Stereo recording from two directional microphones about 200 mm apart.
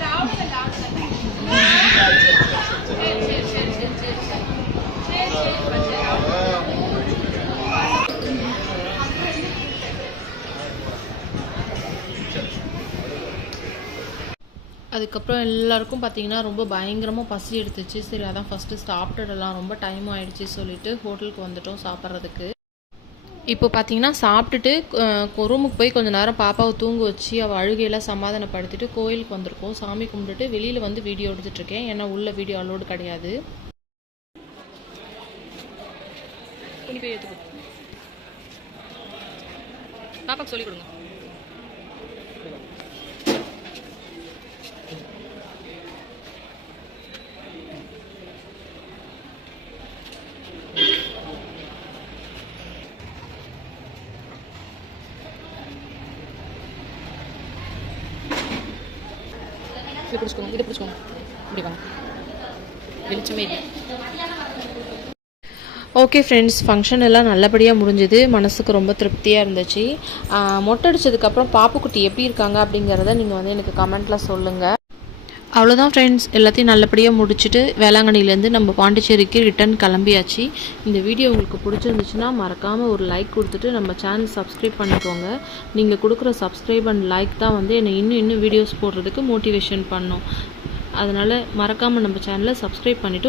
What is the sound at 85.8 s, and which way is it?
Speech, 30° left (ahead or behind).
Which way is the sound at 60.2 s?
20° right (ahead or behind).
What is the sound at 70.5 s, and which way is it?
Speech, 30° left (ahead or behind).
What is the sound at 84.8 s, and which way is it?
Speech, centre (ahead or behind).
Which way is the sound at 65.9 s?
50° left (ahead or behind).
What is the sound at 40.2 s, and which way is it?
Speech, 5° right (ahead or behind).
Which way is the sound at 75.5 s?
45° left (ahead or behind).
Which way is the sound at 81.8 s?
25° left (ahead or behind).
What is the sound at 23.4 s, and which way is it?
A woman's voice, 45° left (ahead or behind).